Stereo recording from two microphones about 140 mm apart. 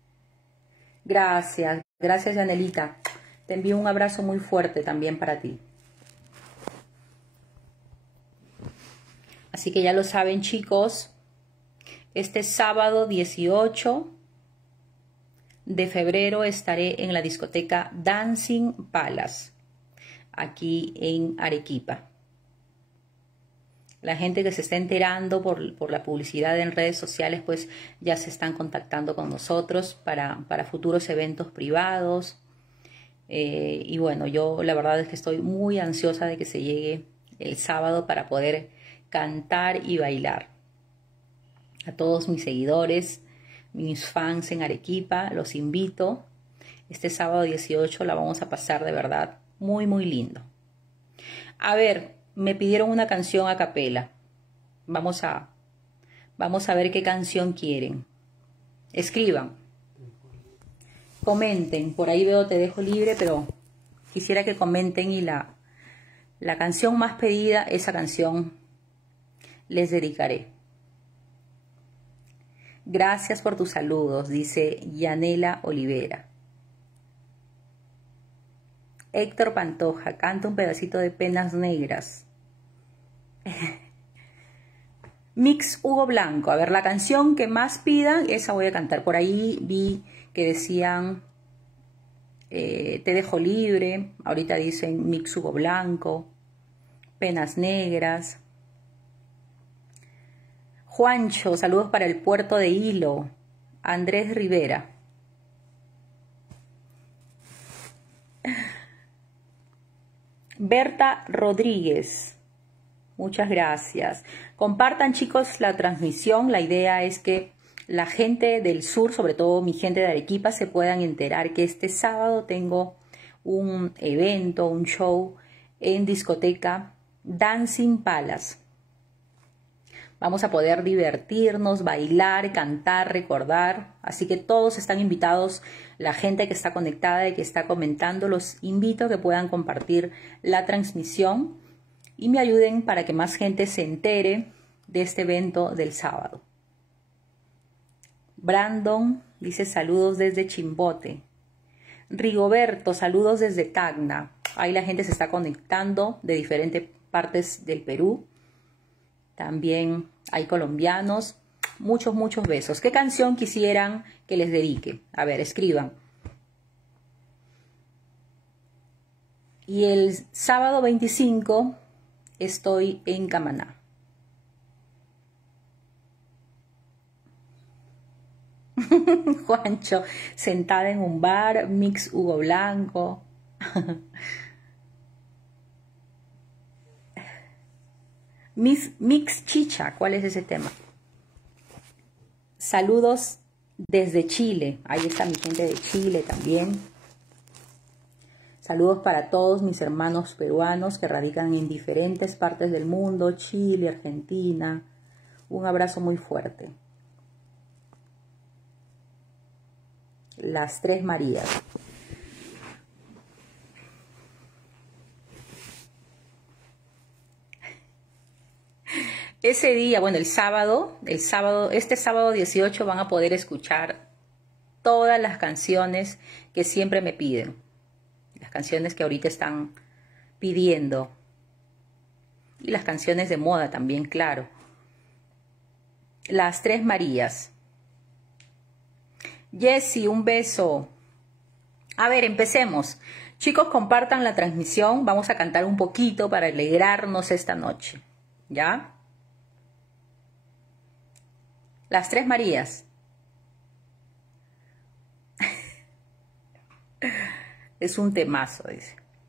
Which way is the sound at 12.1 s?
25° left (ahead or behind).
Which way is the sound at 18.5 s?
30° left (ahead or behind).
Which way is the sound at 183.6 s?
20° left (ahead or behind).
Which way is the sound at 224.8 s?
25° left (ahead or behind).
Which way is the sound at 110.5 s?
15° left (ahead or behind).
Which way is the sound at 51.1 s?
30° left (ahead or behind).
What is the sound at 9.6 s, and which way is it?
Speech, 25° left (ahead or behind).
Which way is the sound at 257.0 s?
15° left (ahead or behind).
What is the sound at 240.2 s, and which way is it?
Speech, 20° left (ahead or behind).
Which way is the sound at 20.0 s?
25° left (ahead or behind).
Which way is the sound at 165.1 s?
25° left (ahead or behind).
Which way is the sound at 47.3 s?
25° left (ahead or behind).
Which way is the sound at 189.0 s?
15° left (ahead or behind).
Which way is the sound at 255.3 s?
25° left (ahead or behind).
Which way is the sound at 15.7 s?
25° left (ahead or behind).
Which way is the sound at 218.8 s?
25° left (ahead or behind).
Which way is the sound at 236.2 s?
20° left (ahead or behind).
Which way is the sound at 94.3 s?
20° left (ahead or behind).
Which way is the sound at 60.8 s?
15° left (ahead or behind).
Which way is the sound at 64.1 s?
15° left (ahead or behind).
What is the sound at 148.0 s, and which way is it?
Speech, 20° left (ahead or behind).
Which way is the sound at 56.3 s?
25° left (ahead or behind).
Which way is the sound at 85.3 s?
20° left (ahead or behind).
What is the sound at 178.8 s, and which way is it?
A woman's voice, 25° left (ahead or behind).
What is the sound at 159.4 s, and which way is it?
Speech, 20° left (ahead or behind).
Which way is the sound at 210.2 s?
20° left (ahead or behind).